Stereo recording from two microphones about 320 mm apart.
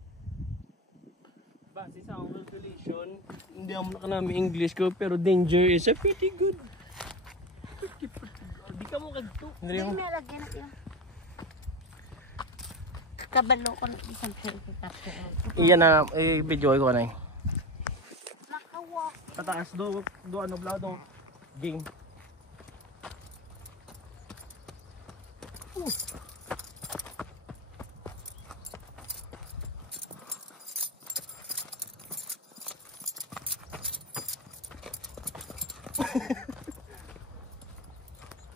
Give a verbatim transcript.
Base sa akong calculation, hindi ako nakanami English ko, pero danger is a pretty good. Di ka mo kagto. Hindi mo lagyan natin. Kabalo ko na isang tapos. Iyan na, i-video ko na eh. Nakawak. Tataas do, do ano bla do. Game. Uh.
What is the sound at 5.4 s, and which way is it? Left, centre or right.
Speech, centre.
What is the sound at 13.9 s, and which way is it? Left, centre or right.
Speech, centre.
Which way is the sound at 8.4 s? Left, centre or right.
Centre.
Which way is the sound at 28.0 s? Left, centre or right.
Centre.